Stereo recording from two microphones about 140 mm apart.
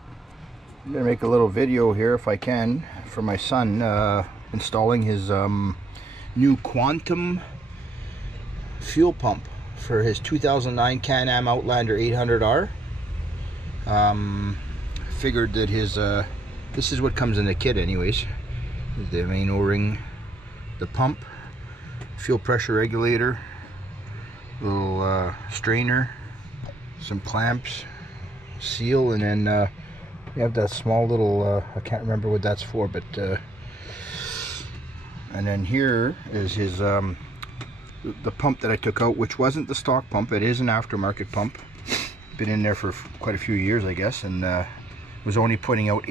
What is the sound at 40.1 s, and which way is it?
Speech, 15° left (ahead or behind).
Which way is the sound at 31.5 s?
10° left (ahead or behind).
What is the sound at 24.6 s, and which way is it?
Speech, 20° left (ahead or behind).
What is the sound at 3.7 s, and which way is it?
Speech, 15° left (ahead or behind).